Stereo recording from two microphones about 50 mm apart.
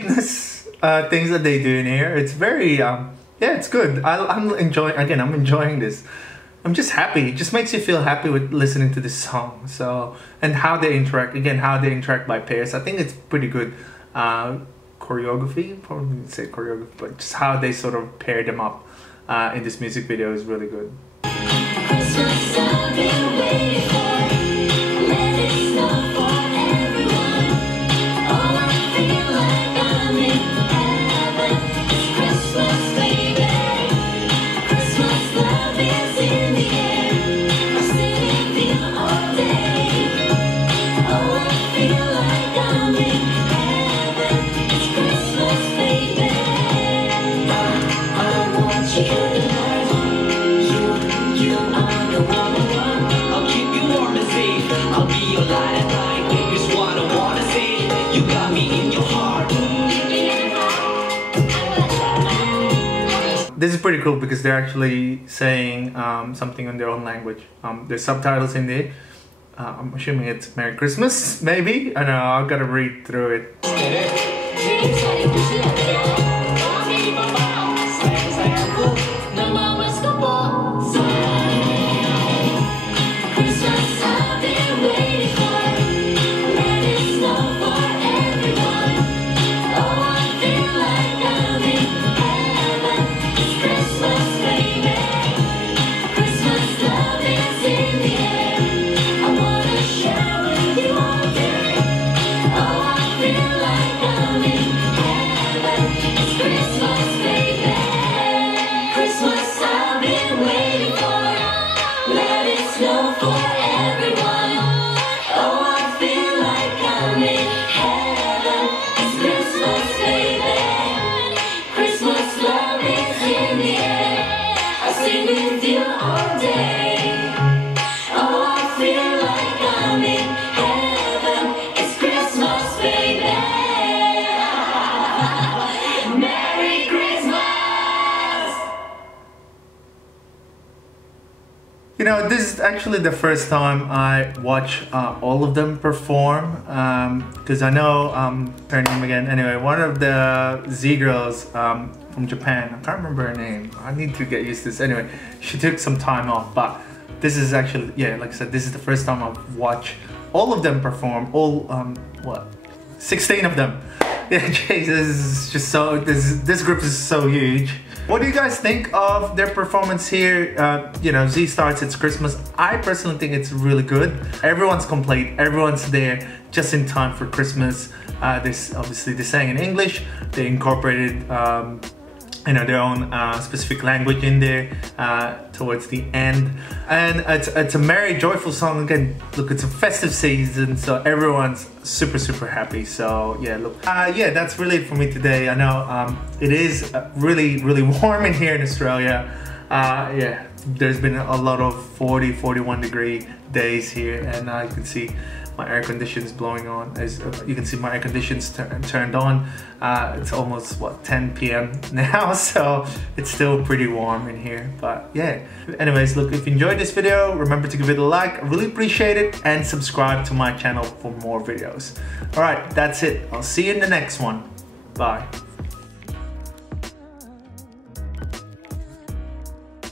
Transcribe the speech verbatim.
uh, things that they do in here. It's very, um, yeah, it's good. I, I'm enjoying, again, I'm enjoying this. I'm just happy. It just makes you feel happy with listening to this song. So, and how they interact, again, how they interact by pairs. I think it's pretty good uh, choreography, probably didn't say choreography, but just how they sort of pair them up uh, in this music video is really good. This is pretty cool because they're actually saying um, something in their own language. Um, there's subtitles in there. Uh, I'm assuming it's Merry Christmas, maybe? I don't know, I've got to read through it. You know, this is actually the first time I watch uh, all of them perform, because um, I know, um, her name again, anyway, one of the Z girls um, from Japan, I can't remember her name, I need to get used to this, anyway, she took some time off, but this is actually, yeah, like I said, this is the first time I've watched all of them perform, all, um, what, sixteen of them. Yeah, jeez, this is just so, this, this group is so huge. What do you guys think of their performance here? Uh, you know, Z Star's It's Christmas. I personally think it's really good. Everyone's complete. Everyone's there just in time for Christmas. Uh, this obviously they sang in English. They incorporated, um, you know, their own uh, specific language in there uh, towards the end. And it's it's a merry, joyful song. Again, look, it's a festive season, so everyone's super, super happy. So yeah, look, uh, yeah, that's really it for me today. I know um, it is really, really warm in here in Australia. Uh, yeah, there's been a lot of forty, forty-one degree days here, and uh, you can see my air conditioning's blowing on. As uh, you can see, my air conditioning's turned on. Uh, it's almost what ten P M now, so it's still pretty warm in here. But yeah, anyways, look, if you enjoyed this video, remember to give it a like. I really appreciate it, and subscribe to my channel for more videos. All right, that's it. I'll see you in the next one. Bye.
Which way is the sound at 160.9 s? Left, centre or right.
Centre.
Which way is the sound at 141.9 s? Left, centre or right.
Centre.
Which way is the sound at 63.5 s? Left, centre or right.
Centre.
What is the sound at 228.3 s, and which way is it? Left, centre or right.
Music, centre.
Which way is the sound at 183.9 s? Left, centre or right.
Centre.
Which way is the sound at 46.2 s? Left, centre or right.
Centre.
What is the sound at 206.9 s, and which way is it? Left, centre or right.
Speech, centre.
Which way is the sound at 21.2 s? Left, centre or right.
Centre.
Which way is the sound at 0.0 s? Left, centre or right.
Centre.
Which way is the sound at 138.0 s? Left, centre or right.
Centre.